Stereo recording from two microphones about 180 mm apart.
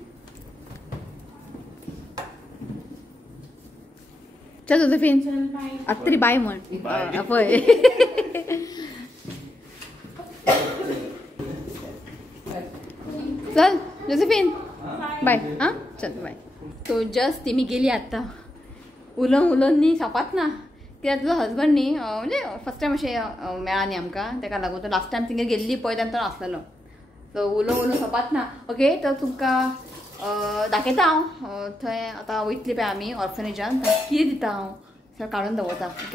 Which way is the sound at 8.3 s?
15° left (ahead or behind).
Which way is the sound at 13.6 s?
Centre (ahead or behind).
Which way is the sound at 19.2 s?
5° left (ahead or behind).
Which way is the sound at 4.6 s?
5° left (ahead or behind).